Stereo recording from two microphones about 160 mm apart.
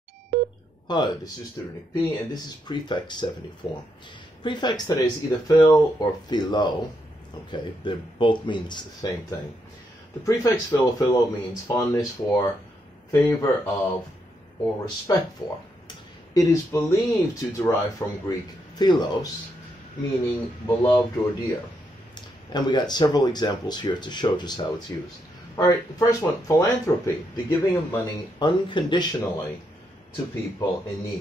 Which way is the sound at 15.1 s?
25° left (ahead or behind).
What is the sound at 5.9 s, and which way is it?
Speech, 30° left (ahead or behind).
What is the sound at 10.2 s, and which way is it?
Speech, 20° left (ahead or behind).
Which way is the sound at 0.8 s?
30° left (ahead or behind).